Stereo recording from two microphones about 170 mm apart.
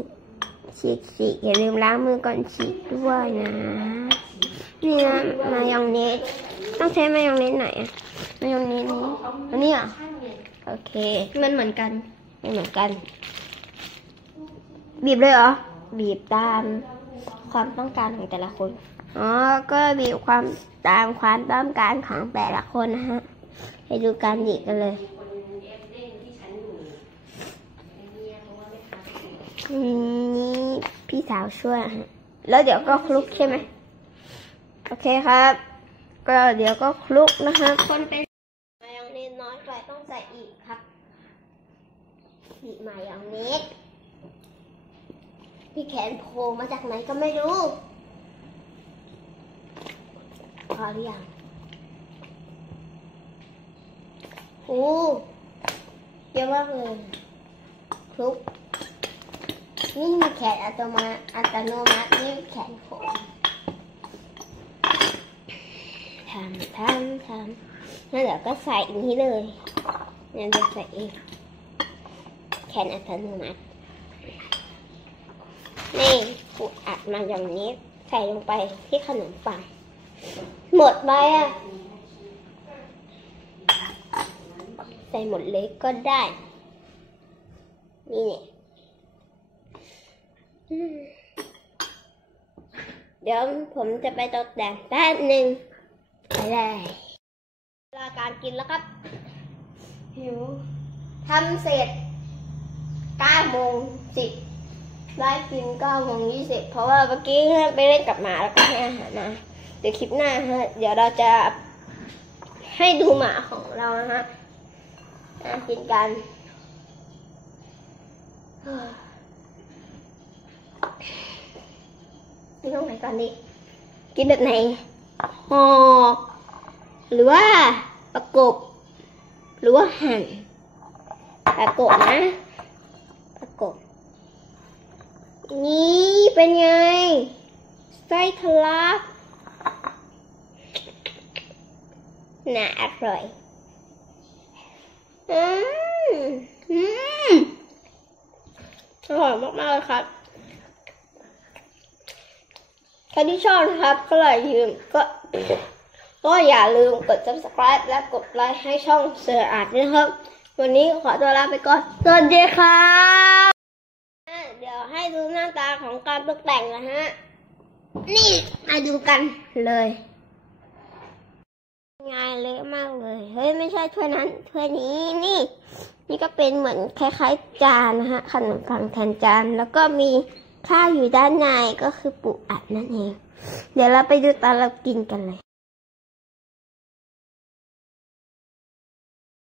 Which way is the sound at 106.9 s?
35° right (ahead or behind).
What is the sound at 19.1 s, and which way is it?
A woman's voice, 20° right (ahead or behind).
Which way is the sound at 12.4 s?
30° right (ahead or behind).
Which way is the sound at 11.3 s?
50° left (ahead or behind).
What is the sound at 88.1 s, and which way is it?
Speech, 10° right (ahead or behind).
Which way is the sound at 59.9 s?
20° right (ahead or behind).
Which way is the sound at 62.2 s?
20° right (ahead or behind).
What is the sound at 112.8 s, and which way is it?
A child's voice, centre (ahead or behind).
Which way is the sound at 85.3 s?
Centre (ahead or behind).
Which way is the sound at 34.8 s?
15° right (ahead or behind).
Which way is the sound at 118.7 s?
20° right (ahead or behind).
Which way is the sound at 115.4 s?
15° right (ahead or behind).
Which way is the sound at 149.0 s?
Centre (ahead or behind).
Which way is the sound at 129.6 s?
Centre (ahead or behind).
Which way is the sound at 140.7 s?
Centre (ahead or behind).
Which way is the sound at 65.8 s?
Centre (ahead or behind).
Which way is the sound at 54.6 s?
15° right (ahead or behind).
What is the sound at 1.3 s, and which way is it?
A woman's voice, 15° right (ahead or behind).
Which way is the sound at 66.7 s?
Centre (ahead or behind).